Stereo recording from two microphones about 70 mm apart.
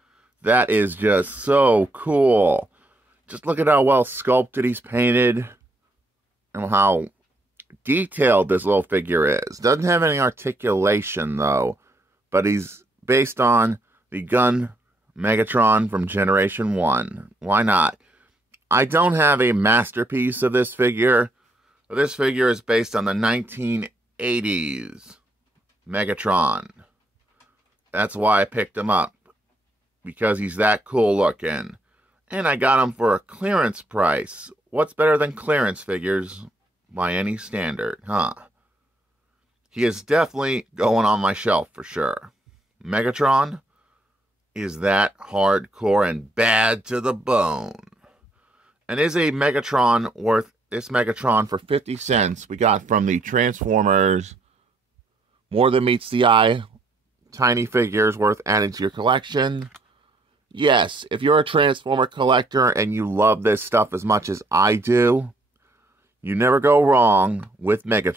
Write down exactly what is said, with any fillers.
That is just so cool. Just look at how well sculpted he's painted. And how detailed this little figure is. Doesn't have any articulation, though. But he's based on the gun Megatron from Generation one. Why not? I don't have a masterpiece of this figure. But this figure is based on the nineteen eighties Megatron. That's why I picked him up. Because he's that cool looking. And I got him for a clearance price. What's better than clearance figures by any standard, huh? He is definitely going on my shelf for sure. Megatron is that hardcore and bad to the bone. And is a Megatron worth this Megatron for fifty cents we got from the Transformers More Than Meets the Eye tiny figures worth adding to your collection? Yes, if you're a Transformer collector and you love this stuff as much as I do, you never go wrong with Megatron.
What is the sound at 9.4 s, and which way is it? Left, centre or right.
Speech, right.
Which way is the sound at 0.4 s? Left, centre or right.
Right.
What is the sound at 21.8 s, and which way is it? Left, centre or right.
Speech, centre.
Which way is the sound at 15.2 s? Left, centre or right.
Right.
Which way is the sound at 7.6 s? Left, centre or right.
Right.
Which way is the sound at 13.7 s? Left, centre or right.
Right.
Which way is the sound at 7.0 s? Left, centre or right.
Right.